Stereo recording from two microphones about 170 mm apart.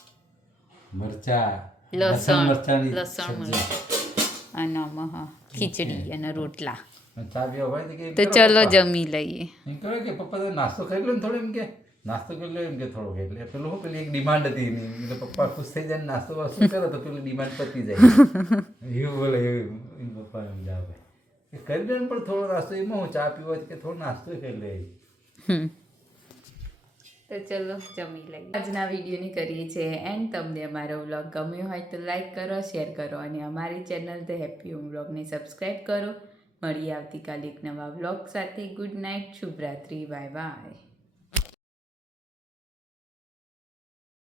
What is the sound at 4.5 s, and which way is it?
A woman's voice, 15° left (ahead or behind).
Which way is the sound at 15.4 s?
15° left (ahead or behind).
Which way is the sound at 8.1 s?
5° left (ahead or behind).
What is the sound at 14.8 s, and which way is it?
Speech, 5° right (ahead or behind).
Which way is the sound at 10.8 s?
15° left (ahead or behind).